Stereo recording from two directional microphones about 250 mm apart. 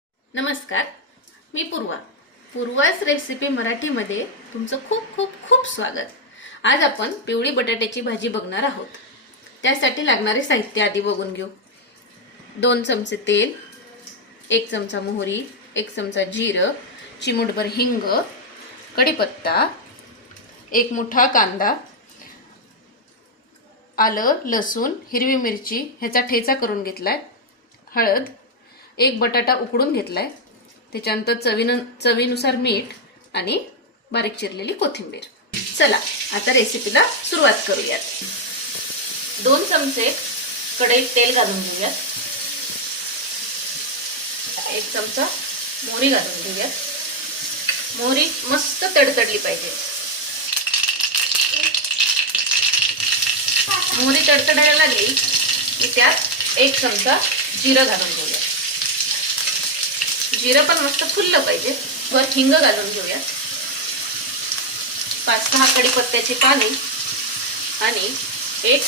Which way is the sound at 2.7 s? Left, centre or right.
Left.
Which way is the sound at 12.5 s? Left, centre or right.
Left.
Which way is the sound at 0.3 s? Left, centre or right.
Left.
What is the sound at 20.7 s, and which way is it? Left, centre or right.
A woman's voice, left.